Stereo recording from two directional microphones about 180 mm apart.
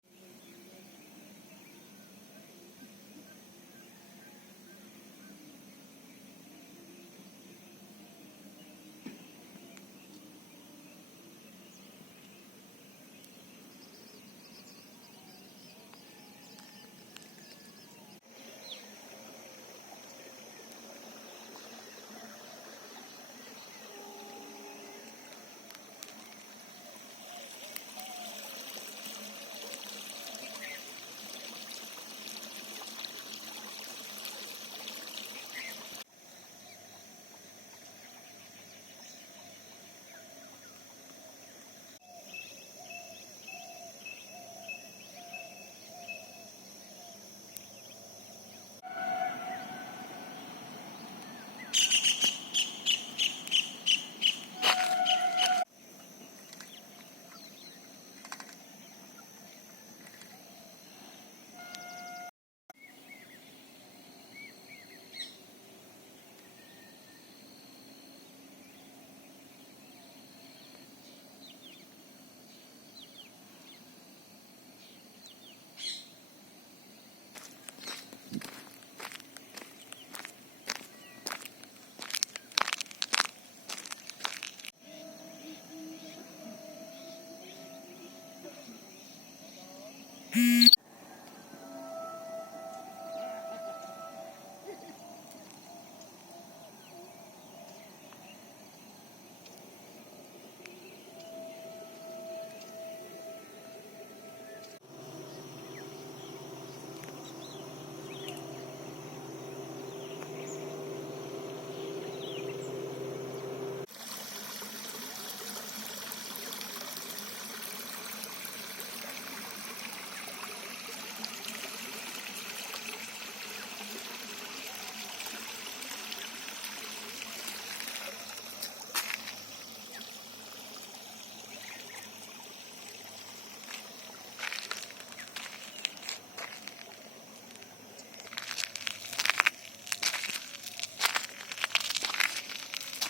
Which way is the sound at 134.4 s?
Centre (ahead or behind).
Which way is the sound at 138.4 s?
5° left (ahead or behind).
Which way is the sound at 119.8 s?
Centre (ahead or behind).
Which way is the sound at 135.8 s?
10° left (ahead or behind).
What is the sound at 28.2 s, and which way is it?
Trickle, 35° right (ahead or behind).